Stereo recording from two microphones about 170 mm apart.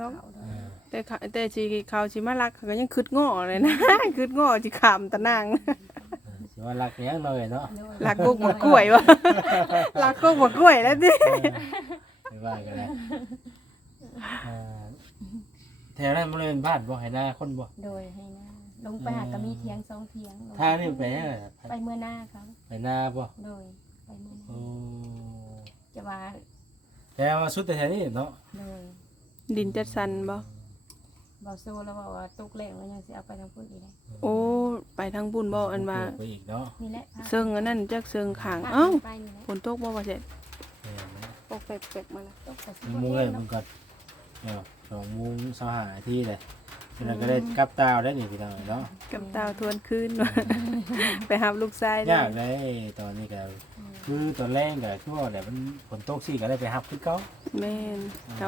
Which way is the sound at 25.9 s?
15° left (ahead or behind).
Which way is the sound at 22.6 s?
35° right (ahead or behind).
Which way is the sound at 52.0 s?
35° right (ahead or behind).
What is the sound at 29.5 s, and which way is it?
Speech, 5° left (ahead or behind).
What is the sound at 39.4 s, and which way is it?
Speech, centre (ahead or behind).